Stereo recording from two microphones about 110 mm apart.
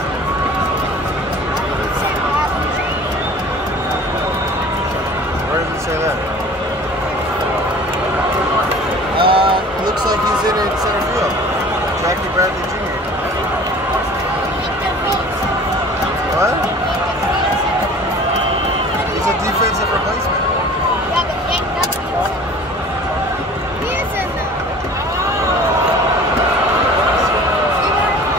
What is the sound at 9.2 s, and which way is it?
Music, 55° right (ahead or behind).